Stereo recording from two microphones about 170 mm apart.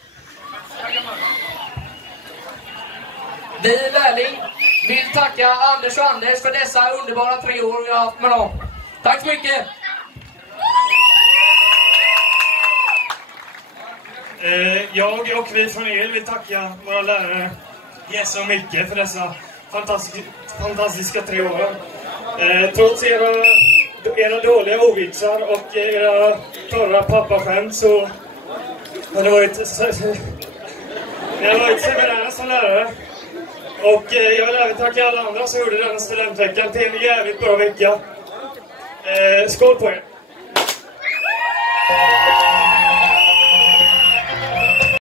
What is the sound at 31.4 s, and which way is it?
A man's voice, 50° right (ahead or behind).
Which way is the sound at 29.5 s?
40° right (ahead or behind).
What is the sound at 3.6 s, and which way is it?
A man's voice, 40° right (ahead or behind).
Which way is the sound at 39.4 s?
40° right (ahead or behind).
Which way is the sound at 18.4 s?
60° right (ahead or behind).